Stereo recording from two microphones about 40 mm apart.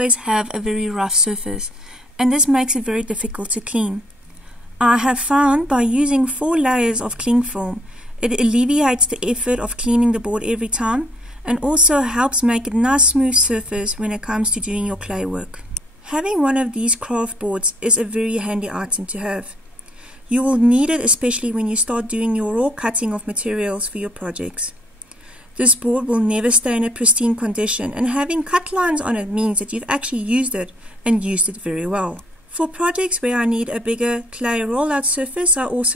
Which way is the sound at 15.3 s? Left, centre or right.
Right.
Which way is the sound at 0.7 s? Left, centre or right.
Centre.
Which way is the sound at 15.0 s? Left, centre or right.
Centre.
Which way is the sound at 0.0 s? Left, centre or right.
Right.